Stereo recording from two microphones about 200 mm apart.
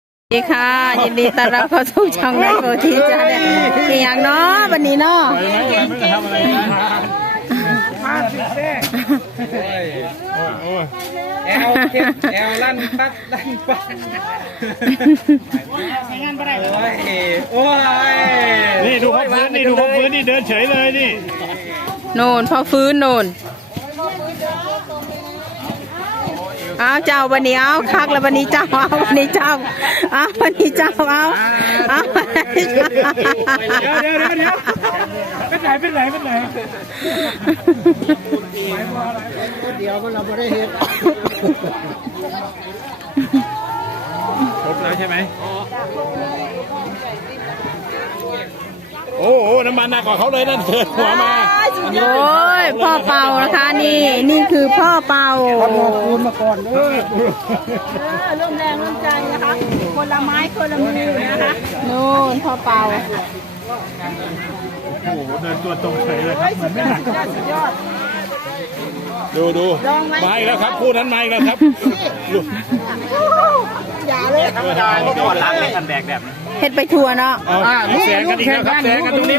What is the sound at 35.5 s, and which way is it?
Speech, 50° right (ahead or behind).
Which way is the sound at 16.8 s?
55° right (ahead or behind).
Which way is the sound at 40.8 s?
15° right (ahead or behind).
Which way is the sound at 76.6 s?
10° right (ahead or behind).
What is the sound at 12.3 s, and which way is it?
Speech, 65° right (ahead or behind).